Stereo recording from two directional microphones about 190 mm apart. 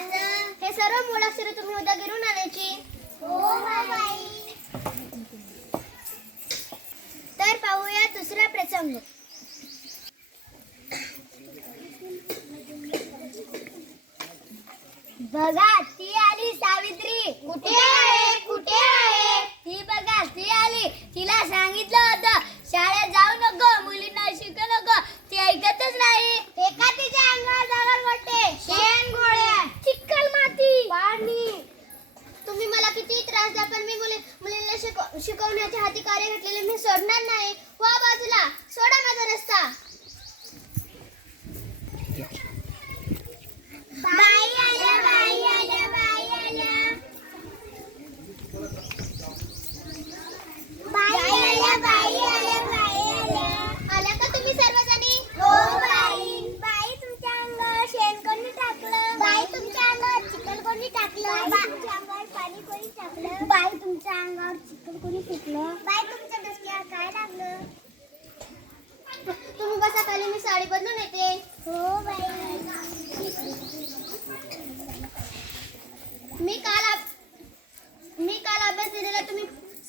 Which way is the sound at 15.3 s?
5° right (ahead or behind).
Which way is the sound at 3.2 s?
35° right (ahead or behind).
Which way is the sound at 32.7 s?
15° right (ahead or behind).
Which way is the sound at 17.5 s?
15° left (ahead or behind).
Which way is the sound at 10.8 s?
55° right (ahead or behind).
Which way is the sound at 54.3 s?
25° right (ahead or behind).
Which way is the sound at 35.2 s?
15° right (ahead or behind).